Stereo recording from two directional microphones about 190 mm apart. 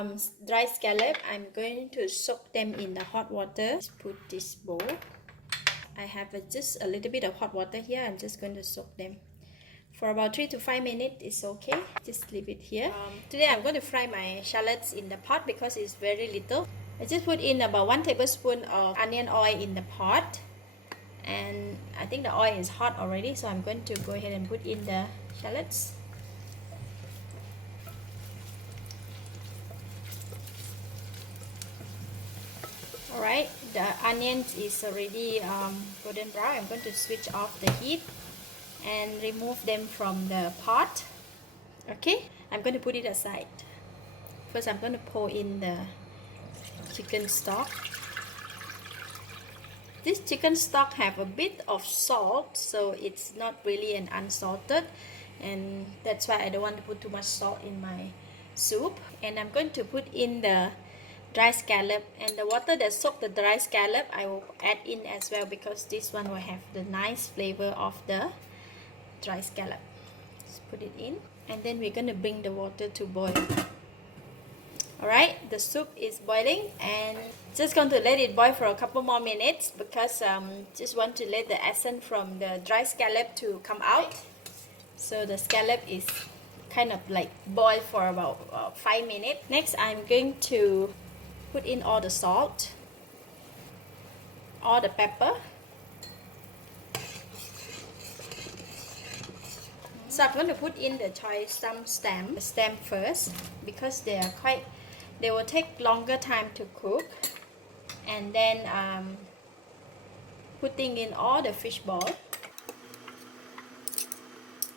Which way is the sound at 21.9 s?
40° left (ahead or behind).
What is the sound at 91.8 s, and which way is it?
A woman's voice, 45° left (ahead or behind).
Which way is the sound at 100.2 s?
50° left (ahead or behind).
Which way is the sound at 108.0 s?
45° left (ahead or behind).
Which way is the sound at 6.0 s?
50° left (ahead or behind).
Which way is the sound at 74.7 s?
45° left (ahead or behind).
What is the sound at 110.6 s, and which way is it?
A woman's voice, 45° left (ahead or behind).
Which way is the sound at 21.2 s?
45° left (ahead or behind).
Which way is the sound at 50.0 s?
45° left (ahead or behind).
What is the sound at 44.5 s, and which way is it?
A woman's voice, 45° left (ahead or behind).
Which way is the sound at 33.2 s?
40° left (ahead or behind).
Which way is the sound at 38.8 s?
45° left (ahead or behind).